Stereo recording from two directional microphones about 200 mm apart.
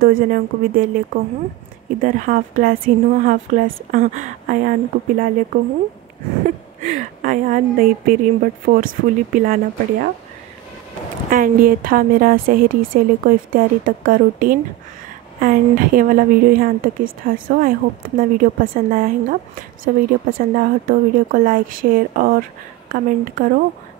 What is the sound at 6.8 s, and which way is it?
Speech, 40° right (ahead or behind).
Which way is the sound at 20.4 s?
45° right (ahead or behind).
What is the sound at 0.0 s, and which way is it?
Speech, 45° right (ahead or behind).